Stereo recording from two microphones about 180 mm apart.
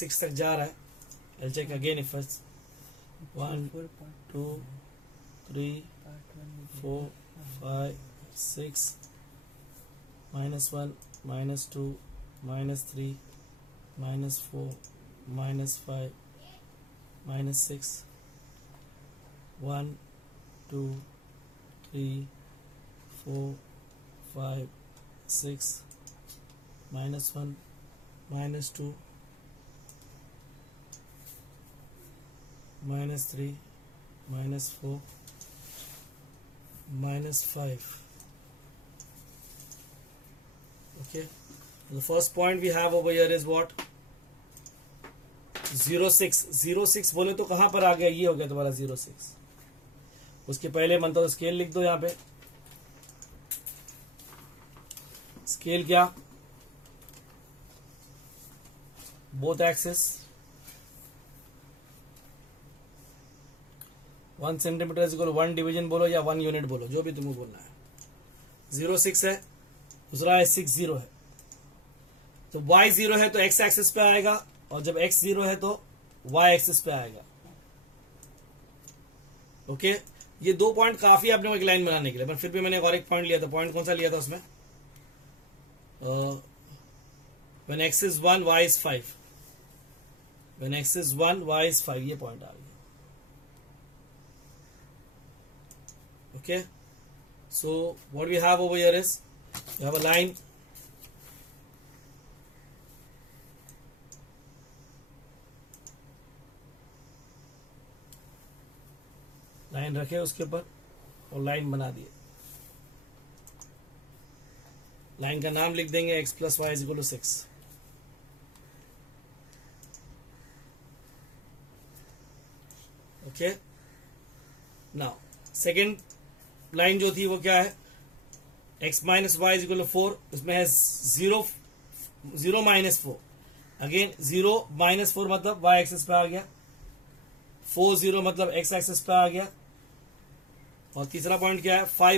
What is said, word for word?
Six तक जा रहा है. I'll check again first. One, two, three, four, five, six. Minus one, minus two, minus three, minus four, minus five, minus six. One, two, three, four, five, six. Minus one, minus two, minus three, minus four, minus five. Okay, the first point we have over here is what? zero six. zero six बोले तो कहां पर आ गया? ये हो गया तुम्हारा zero six. उसके पहले मनता तो स्केल लिख दो. यहां पे स्केल क्या? both axis. One centimetre is equal one division बोलो या वन यूनिट बोलो, जो भी तुम्हें बोलना है. जीरो सिक्स है, दूसरा है सिक्स जीरो है. तो y जीरो है तो x एक्सिस पे आएगा, और जब x जीरो है तो y एक्सिस पे आएगा. ओके, ये दो पॉइंट काफी है अपने एक लाइन बनाने के लिए, पर फिर भी मैंने और एक पॉइंट लिया था. पॉइंट कौन सा लिया था उसमें? When x is one y is five. When x is one y is five, ये पॉइंट आ गया. Okay, so what we have over here is we have a line line रखे उसके ऊपर और लाइन बना दिए. लाइन का नाम लिख देंगे x plus Y is equal to six. Okay, now second line जो थी वो क्या है? x minus Y is equal to four. उसमें है zero zero minus four. Again zero minus four मतलब y एक्सिस पे आ गया. फोर जीरो मतलब x एक्सिस पे आ गया. और तीसरा पॉइंट क्या है? फाइव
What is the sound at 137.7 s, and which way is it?
Speech, 45° right (ahead or behind).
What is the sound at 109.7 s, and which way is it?
Speech, 35° right (ahead or behind).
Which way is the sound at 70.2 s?
40° right (ahead or behind).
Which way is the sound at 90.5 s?
50° right (ahead or behind).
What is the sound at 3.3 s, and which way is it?
Speech, 40° right (ahead or behind).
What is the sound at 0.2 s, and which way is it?
Speech, 55° right (ahead or behind).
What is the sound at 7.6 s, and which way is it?
Speech, 35° right (ahead or behind).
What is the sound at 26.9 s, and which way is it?
Speech, 35° right (ahead or behind).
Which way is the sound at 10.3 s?
35° right (ahead or behind).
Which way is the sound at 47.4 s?
45° right (ahead or behind).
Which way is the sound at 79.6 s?
50° right (ahead or behind).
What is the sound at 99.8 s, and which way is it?
Speech, 40° right (ahead or behind).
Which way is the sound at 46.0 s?
50° right (ahead or behind).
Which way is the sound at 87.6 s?
55° right (ahead or behind).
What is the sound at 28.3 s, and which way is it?
Speech, 50° right (ahead or behind).